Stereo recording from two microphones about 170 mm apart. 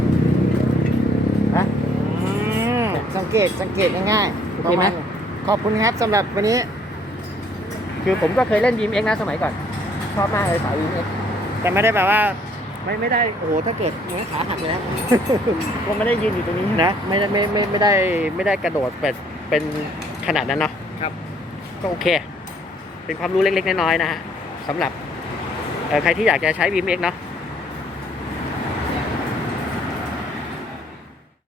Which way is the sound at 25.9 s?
5° right (ahead or behind).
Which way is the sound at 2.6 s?
15° right (ahead or behind).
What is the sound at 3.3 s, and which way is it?
Speech, 15° right (ahead or behind).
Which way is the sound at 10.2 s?
20° left (ahead or behind).